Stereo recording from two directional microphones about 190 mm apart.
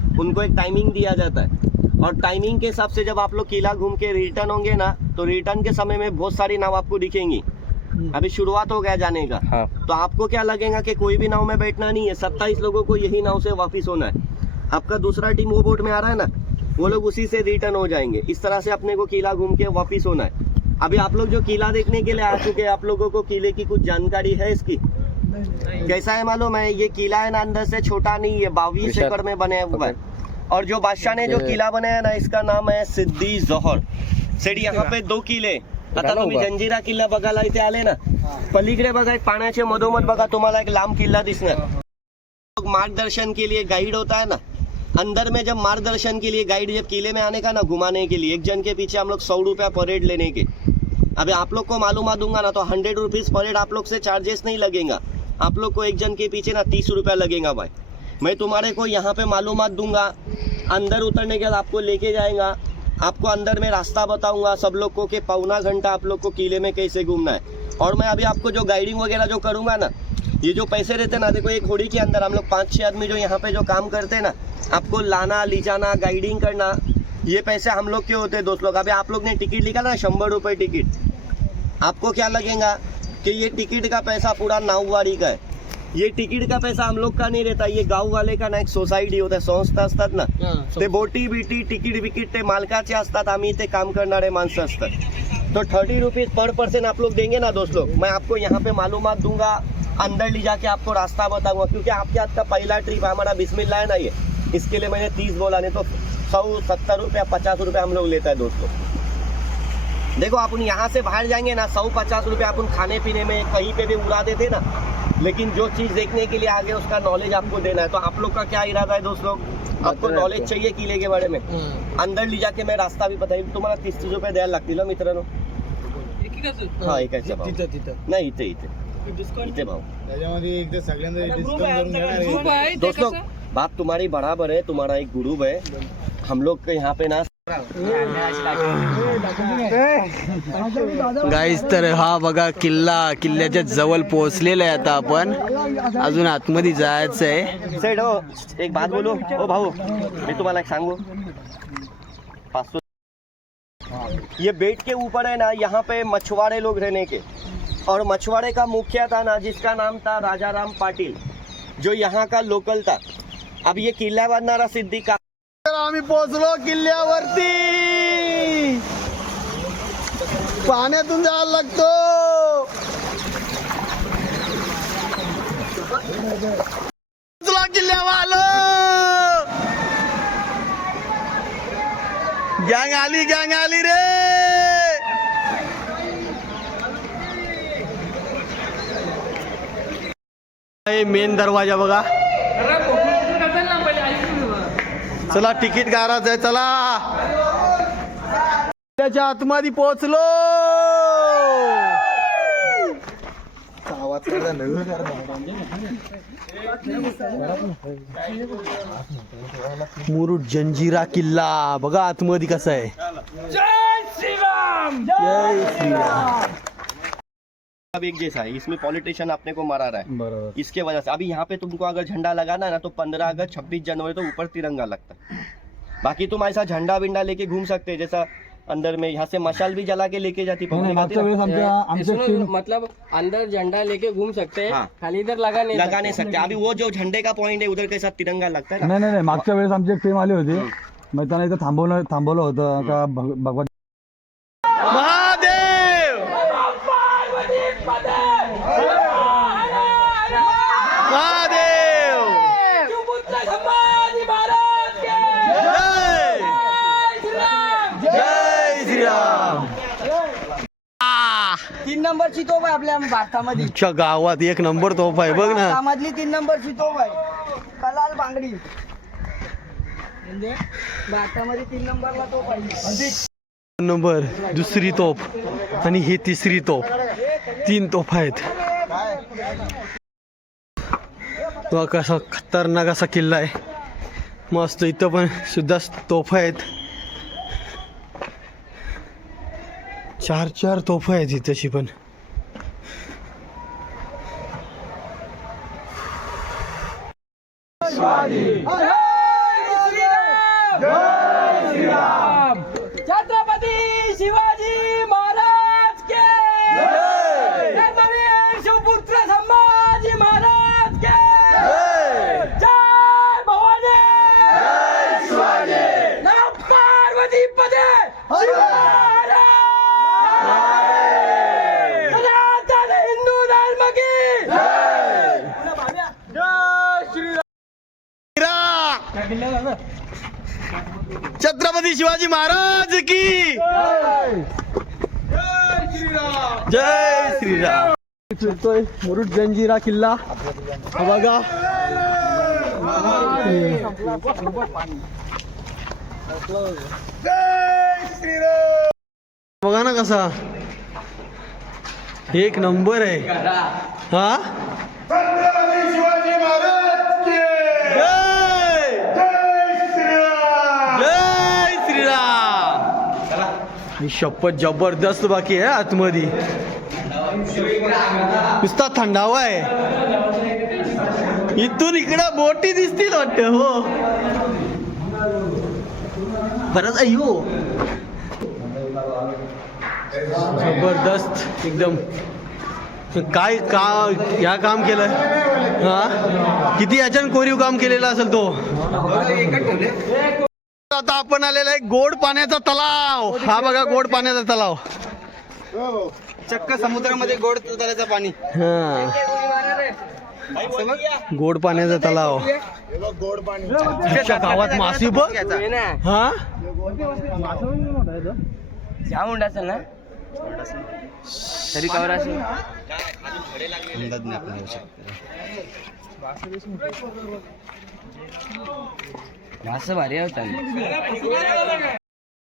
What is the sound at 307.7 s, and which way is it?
Crowd, 50° left (ahead or behind).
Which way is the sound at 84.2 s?
25° right (ahead or behind).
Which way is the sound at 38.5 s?
60° left (ahead or behind).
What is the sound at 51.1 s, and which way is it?
Speech, 20° right (ahead or behind).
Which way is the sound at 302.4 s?
50° left (ahead or behind).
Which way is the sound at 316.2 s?
60° left (ahead or behind).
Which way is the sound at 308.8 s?
50° left (ahead or behind).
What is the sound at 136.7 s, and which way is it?
Speech, 30° right (ahead or behind).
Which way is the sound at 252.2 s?
30° left (ahead or behind).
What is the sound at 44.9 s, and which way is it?
A man's voice, 20° right (ahead or behind).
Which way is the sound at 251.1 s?
5° right (ahead or behind).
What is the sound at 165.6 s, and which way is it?
Speech, centre (ahead or behind).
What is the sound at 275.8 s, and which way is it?
A man's voice, 15° right (ahead or behind).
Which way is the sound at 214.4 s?
20° right (ahead or behind).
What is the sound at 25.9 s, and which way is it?
Speech, 20° left (ahead or behind).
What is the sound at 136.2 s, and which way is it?
Speech, 10° right (ahead or behind).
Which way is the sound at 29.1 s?
15° left (ahead or behind).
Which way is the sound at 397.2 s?
50° right (ahead or behind).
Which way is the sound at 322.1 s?
40° left (ahead or behind).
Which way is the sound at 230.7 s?
35° left (ahead or behind).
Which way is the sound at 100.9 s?
10° right (ahead or behind).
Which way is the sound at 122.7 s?
20° right (ahead or behind).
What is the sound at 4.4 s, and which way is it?
Speech, 10° left (ahead or behind).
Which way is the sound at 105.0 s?
15° right (ahead or behind).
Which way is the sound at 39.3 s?
25° left (ahead or behind).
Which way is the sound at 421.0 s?
45° left (ahead or behind).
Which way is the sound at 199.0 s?
10° left (ahead or behind).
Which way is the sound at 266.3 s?
10° left (ahead or behind).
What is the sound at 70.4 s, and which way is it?
Speech, 30° right (ahead or behind).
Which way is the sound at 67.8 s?
20° right (ahead or behind).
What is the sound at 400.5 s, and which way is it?
A man's voice, 55° right (ahead or behind).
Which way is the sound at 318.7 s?
45° left (ahead or behind).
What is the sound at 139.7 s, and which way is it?
Speech, 40° left (ahead or behind).